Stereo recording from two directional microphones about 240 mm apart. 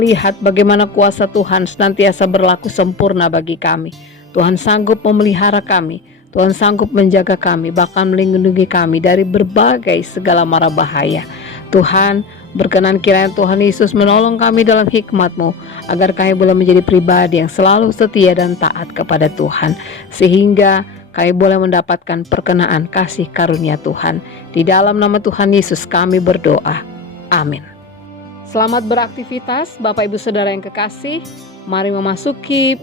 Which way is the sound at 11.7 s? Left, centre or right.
Left.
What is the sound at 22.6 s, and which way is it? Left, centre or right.
A woman's voice, left.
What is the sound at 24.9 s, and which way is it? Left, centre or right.
Speech, left.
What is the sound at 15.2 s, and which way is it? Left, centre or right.
Speech, left.